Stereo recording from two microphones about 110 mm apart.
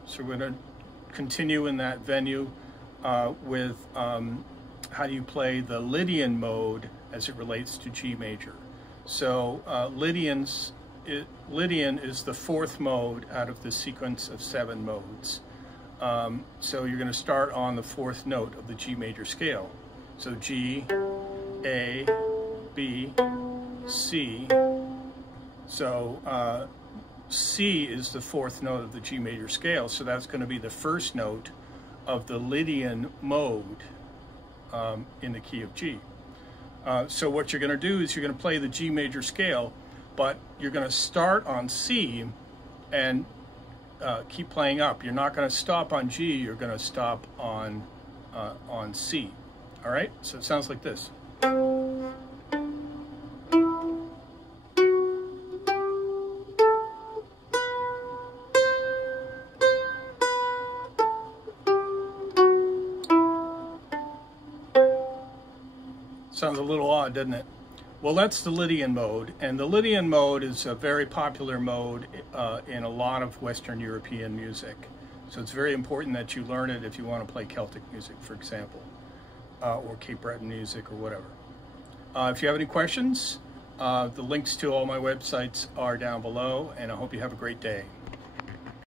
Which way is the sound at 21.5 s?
10° right (ahead or behind).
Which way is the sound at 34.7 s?
10° right (ahead or behind).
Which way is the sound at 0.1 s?
10° right (ahead or behind).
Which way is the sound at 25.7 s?
15° right (ahead or behind).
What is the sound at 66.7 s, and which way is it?
Speech, 10° right (ahead or behind).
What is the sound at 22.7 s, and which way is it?
Music, 10° right (ahead or behind).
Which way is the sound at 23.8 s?
10° right (ahead or behind).